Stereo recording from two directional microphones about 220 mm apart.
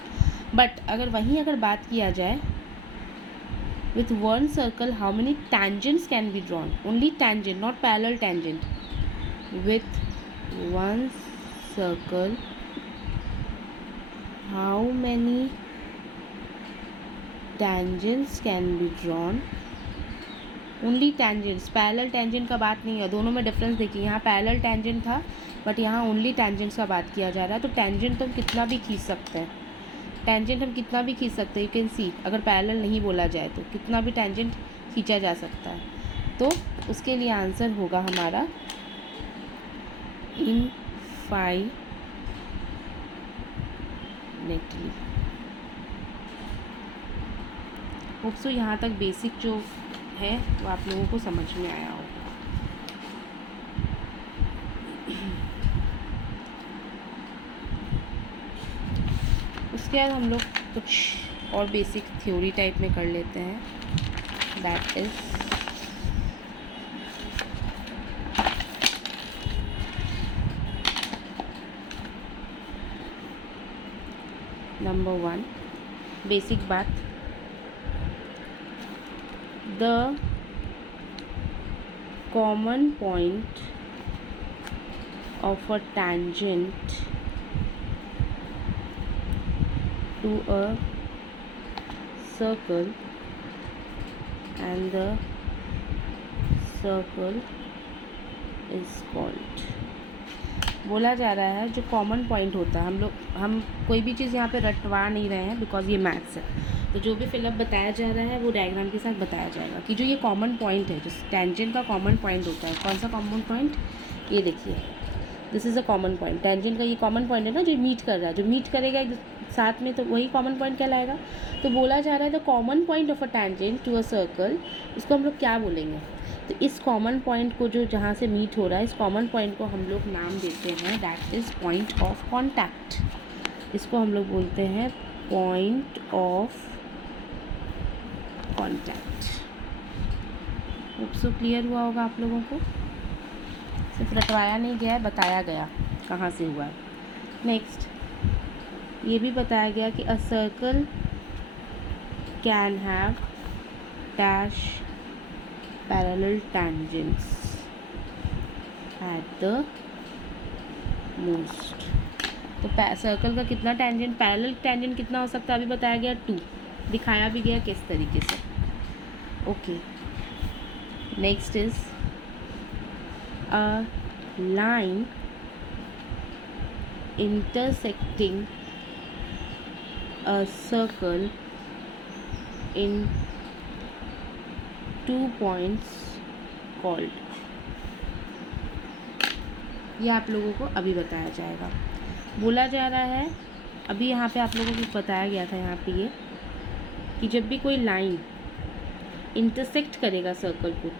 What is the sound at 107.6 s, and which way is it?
A woman's voice, 35° right (ahead or behind).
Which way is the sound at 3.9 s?
15° right (ahead or behind).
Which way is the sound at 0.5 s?
20° right (ahead or behind).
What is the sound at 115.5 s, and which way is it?
A woman's voice, 10° right (ahead or behind).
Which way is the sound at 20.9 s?
15° right (ahead or behind).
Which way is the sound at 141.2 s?
10° right (ahead or behind).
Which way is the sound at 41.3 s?
20° right (ahead or behind).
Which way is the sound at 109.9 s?
15° right (ahead or behind).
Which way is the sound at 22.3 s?
15° right (ahead or behind).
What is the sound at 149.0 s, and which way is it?
A woman's voice, 10° right (ahead or behind).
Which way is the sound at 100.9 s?
15° right (ahead or behind).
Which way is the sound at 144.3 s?
20° right (ahead or behind).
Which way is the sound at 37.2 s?
15° right (ahead or behind).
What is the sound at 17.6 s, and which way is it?
A woman's voice, 15° right (ahead or behind).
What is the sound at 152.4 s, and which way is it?
A woman's voice, 15° right (ahead or behind).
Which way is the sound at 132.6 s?
20° right (ahead or behind).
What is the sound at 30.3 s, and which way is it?
A woman's voice, 15° right (ahead or behind).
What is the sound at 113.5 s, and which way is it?
A woman's voice, 15° right (ahead or behind).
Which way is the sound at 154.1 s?
10° right (ahead or behind).